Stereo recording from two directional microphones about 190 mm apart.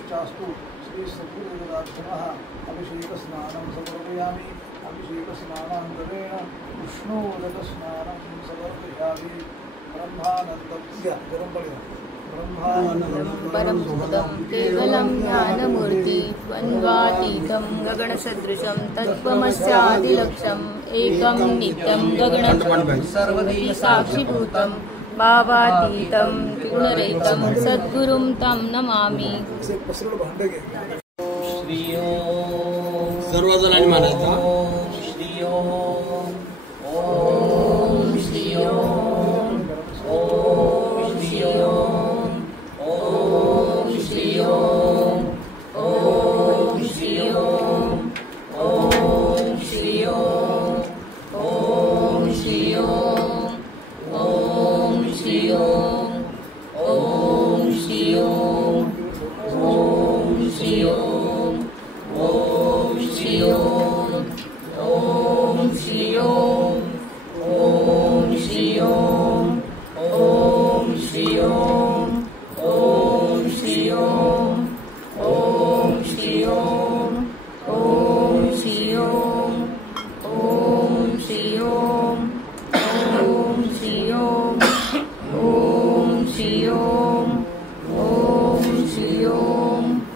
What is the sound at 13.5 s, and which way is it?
Speech, 20° left (ahead or behind).